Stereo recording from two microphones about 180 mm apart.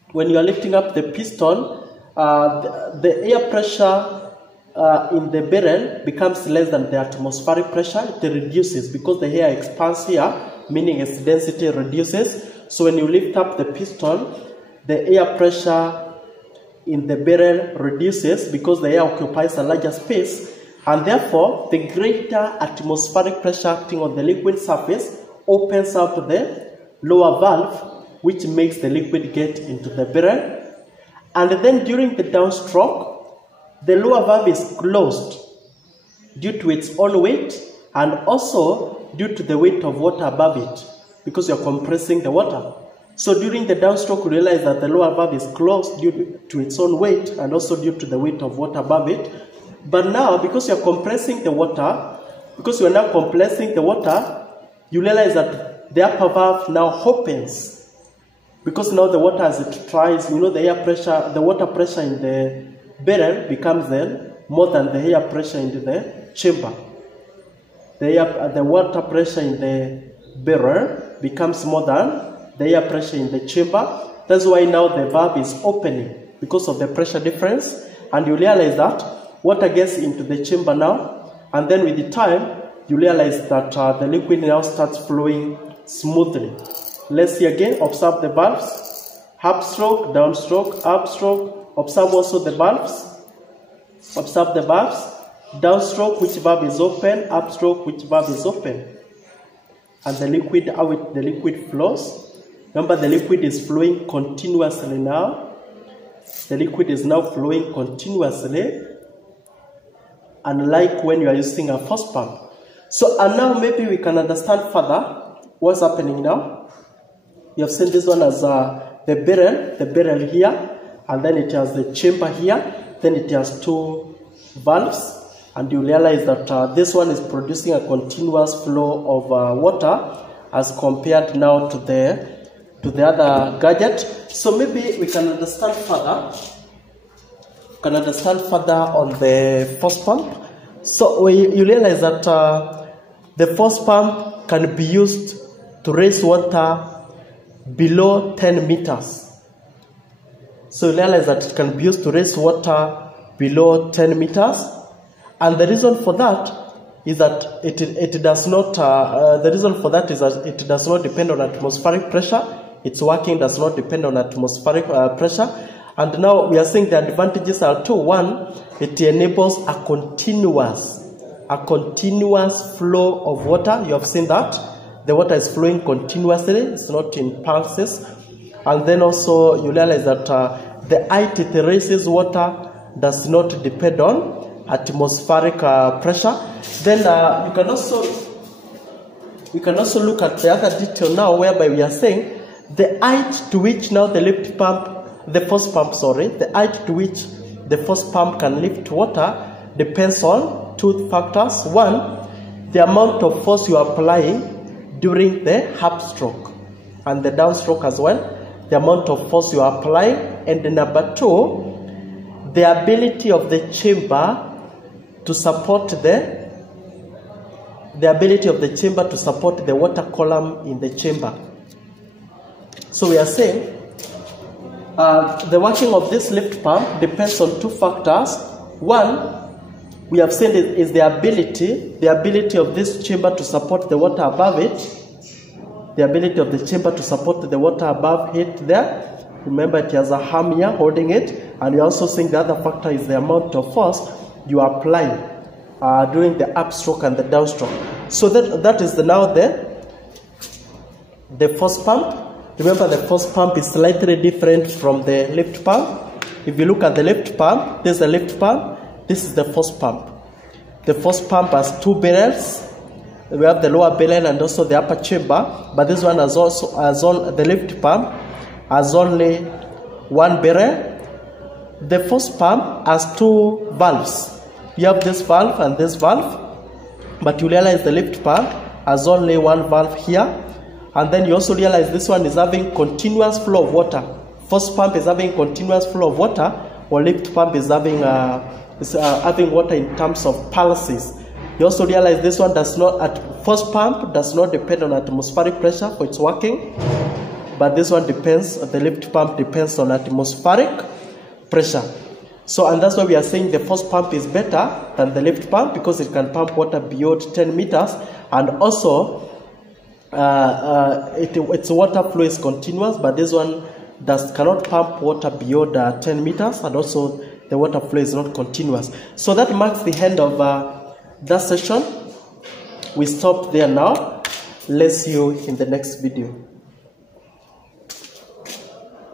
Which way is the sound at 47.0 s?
Centre (ahead or behind).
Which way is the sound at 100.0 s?
Centre (ahead or behind).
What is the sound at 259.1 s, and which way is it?
A man's voice, centre (ahead or behind).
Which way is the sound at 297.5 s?
5° left (ahead or behind).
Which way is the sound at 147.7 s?
10° left (ahead or behind).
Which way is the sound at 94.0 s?
Centre (ahead or behind).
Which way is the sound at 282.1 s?
Centre (ahead or behind).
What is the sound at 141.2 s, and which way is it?
A man's voice, 10° left (ahead or behind).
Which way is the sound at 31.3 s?
5° left (ahead or behind).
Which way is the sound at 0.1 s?
Centre (ahead or behind).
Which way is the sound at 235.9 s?
5° right (ahead or behind).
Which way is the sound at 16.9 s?
Centre (ahead or behind).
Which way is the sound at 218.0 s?
10° left (ahead or behind).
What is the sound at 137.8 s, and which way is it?
A man's voice, 30° left (ahead or behind).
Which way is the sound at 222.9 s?
10° left (ahead or behind).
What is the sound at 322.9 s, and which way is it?
A man's voice, 5° left (ahead or behind).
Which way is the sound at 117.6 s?
15° left (ahead or behind).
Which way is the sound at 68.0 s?
Centre (ahead or behind).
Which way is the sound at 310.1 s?
5° left (ahead or behind).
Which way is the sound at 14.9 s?
Centre (ahead or behind).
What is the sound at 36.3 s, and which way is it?
A man's voice, centre (ahead or behind).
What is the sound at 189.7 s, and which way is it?
A man's voice, 30° left (ahead or behind).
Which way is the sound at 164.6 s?
10° left (ahead or behind).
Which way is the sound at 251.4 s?
10° left (ahead or behind).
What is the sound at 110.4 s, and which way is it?
A man's voice, centre (ahead or behind).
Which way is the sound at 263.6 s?
Centre (ahead or behind).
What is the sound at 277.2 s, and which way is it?
A man's voice, 5° left (ahead or behind).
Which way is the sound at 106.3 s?
Centre (ahead or behind).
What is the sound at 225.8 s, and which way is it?
A man's voice, centre (ahead or behind).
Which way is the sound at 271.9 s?
Centre (ahead or behind).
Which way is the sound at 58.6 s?
5° left (ahead or behind).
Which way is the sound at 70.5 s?
Centre (ahead or behind).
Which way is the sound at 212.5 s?
10° left (ahead or behind).